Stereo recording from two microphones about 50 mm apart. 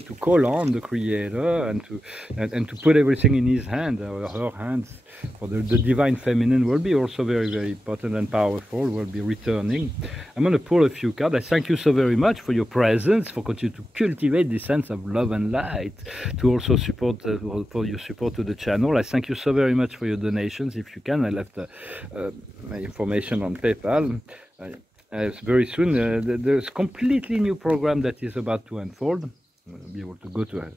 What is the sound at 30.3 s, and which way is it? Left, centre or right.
Speech, right.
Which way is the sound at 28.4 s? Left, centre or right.
Centre.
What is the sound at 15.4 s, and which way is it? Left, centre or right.
Speech, centre.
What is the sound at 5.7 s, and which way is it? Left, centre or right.
Speech, right.